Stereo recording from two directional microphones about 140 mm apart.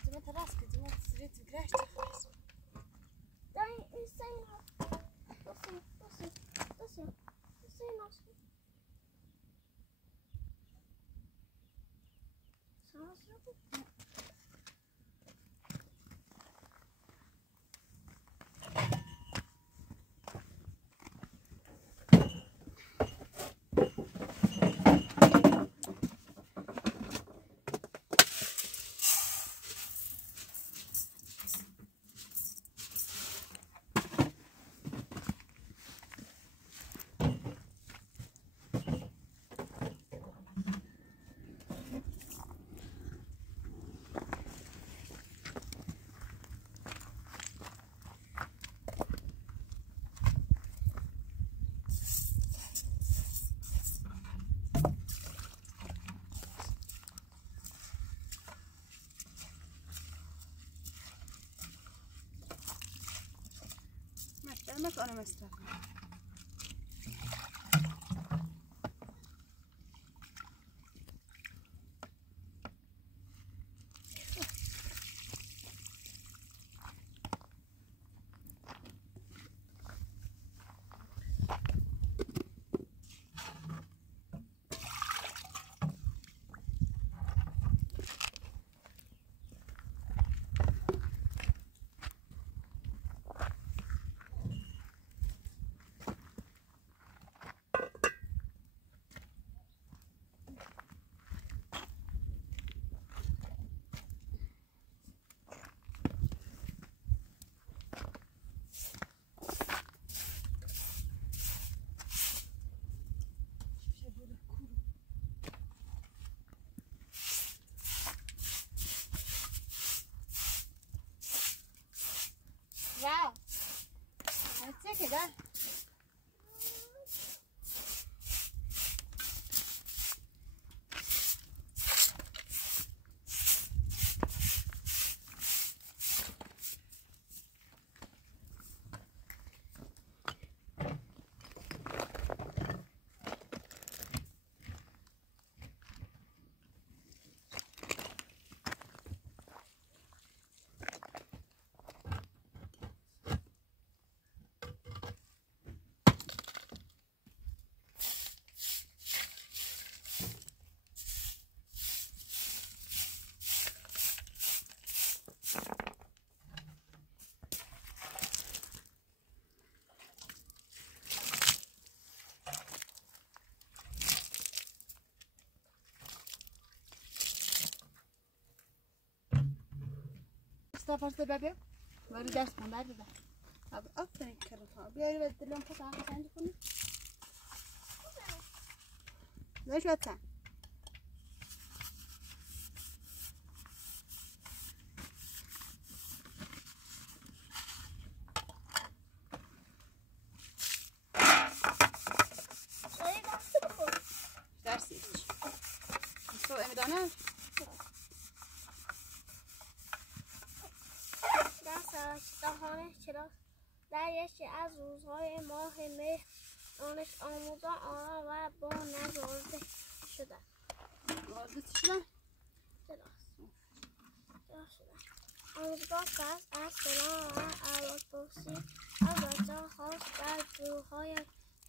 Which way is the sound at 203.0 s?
15° right (ahead or behind).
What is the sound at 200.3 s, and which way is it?
Wood, 10° right (ahead or behind).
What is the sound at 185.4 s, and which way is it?
Speech, 15° right (ahead or behind).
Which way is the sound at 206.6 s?
10° right (ahead or behind).